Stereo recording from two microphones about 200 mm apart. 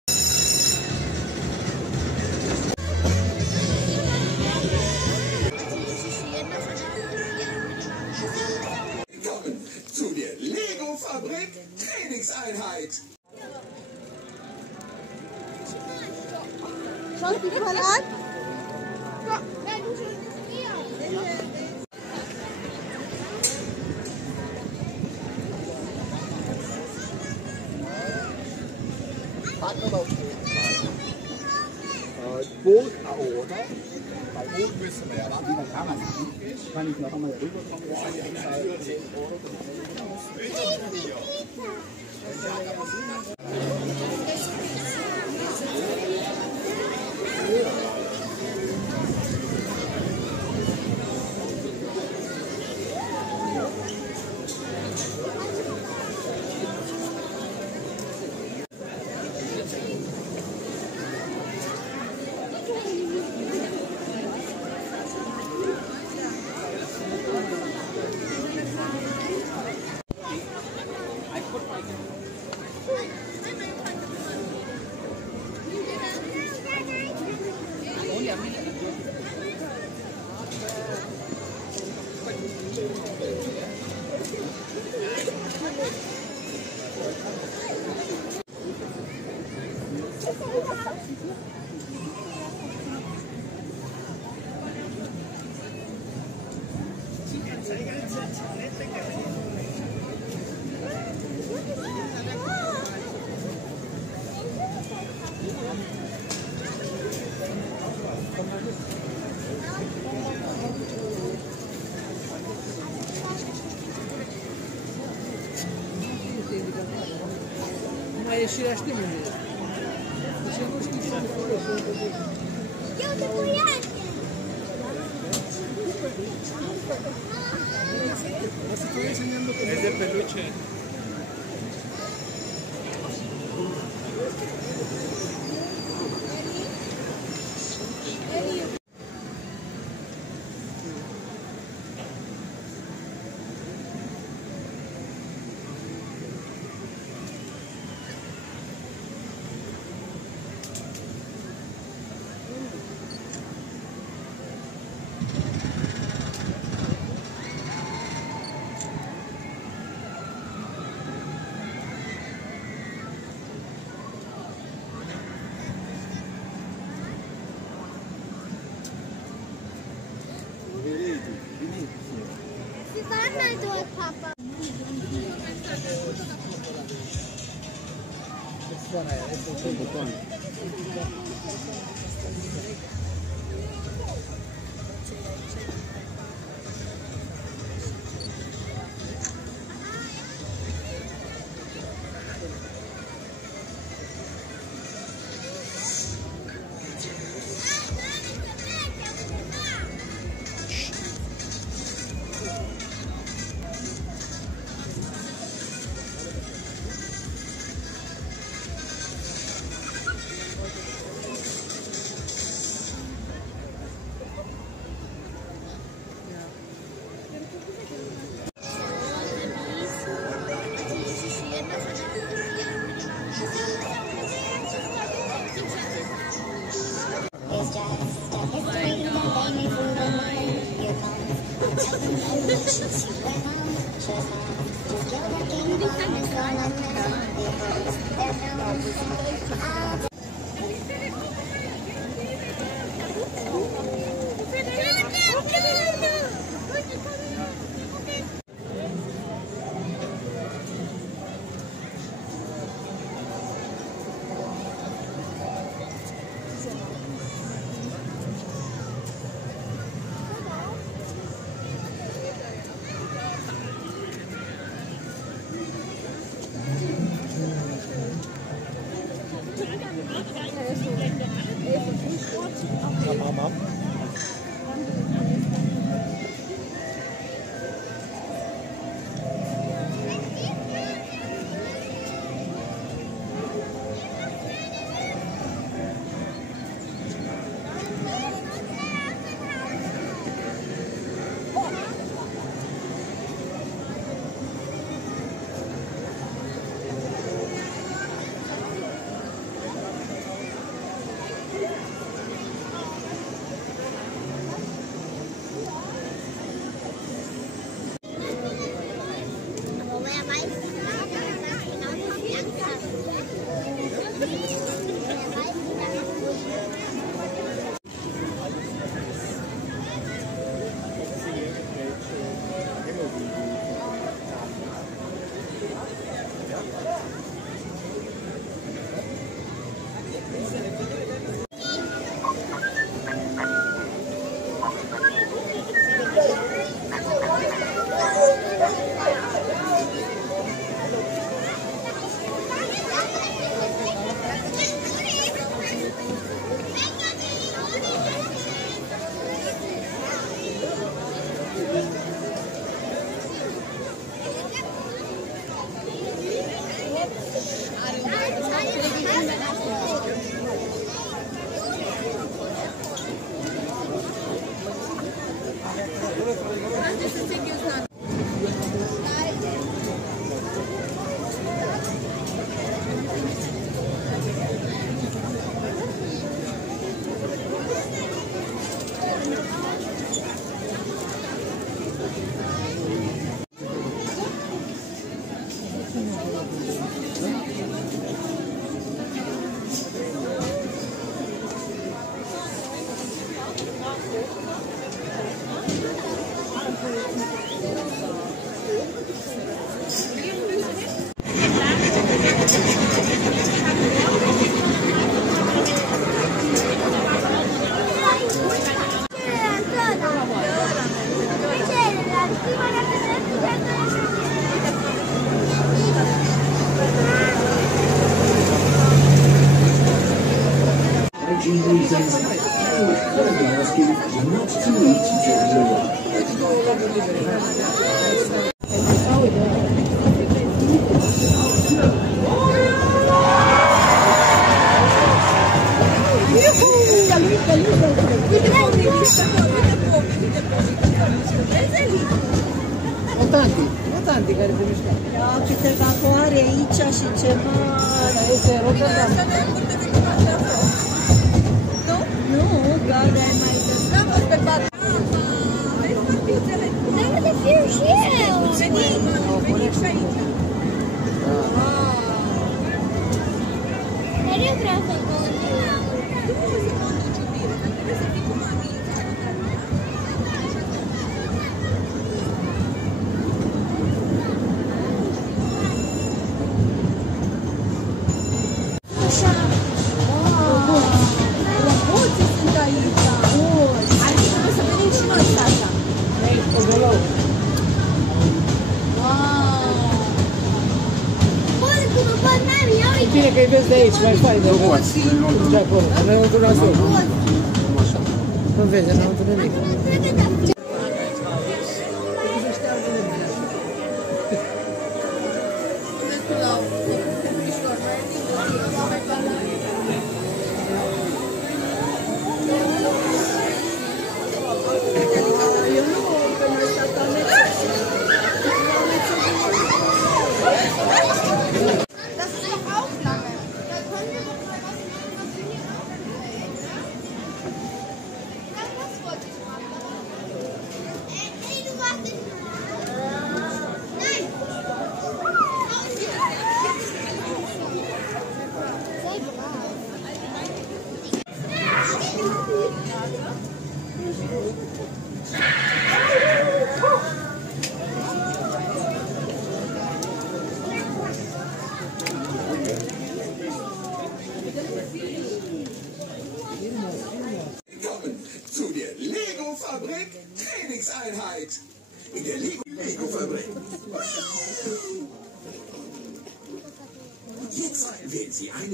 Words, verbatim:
Zu der Lego-Fabrik Trainingseinheit. Schaut dich mal an. Burg oder? Bei Burg müssen wir ja warten, wie kann man es? Kann ich noch einmal rüberkommen? Das ist die Seite. Ma ieși la știi mine. Ce nu știi ce acolo sunt. Eu te cuiaște. Es de peluche. Wir waren mal dort, Papa. Ask you not to eat during the run. Tanti, tanti care de mișcă. Ia câte vapoare aici și ceva. Este Rotterdam. Nu, doar de mai descapă pe pat. Dar de fiu și eu. Veniți și aici. Dar eu vreau să conduc. Nu poți să conduci iubire, dar trebuie să fii cu mami. Bine că-i vezi de aici, mai fain de vezi. De acolo, înăuntru la sol. Nu vezi înăuntru nimic. Zu der Lego-Fabrik Trainingseinheit. In der Lego-Fabrik. Jetzt werden Sie eine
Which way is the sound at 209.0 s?
60° left (ahead or behind).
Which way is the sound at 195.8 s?
55° left (ahead or behind).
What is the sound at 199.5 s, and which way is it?
Music, 60° left (ahead or behind).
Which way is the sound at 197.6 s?
55° left (ahead or behind).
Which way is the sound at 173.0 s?
45° left (ahead or behind).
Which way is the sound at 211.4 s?
60° left (ahead or behind).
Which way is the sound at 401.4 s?
35° left (ahead or behind).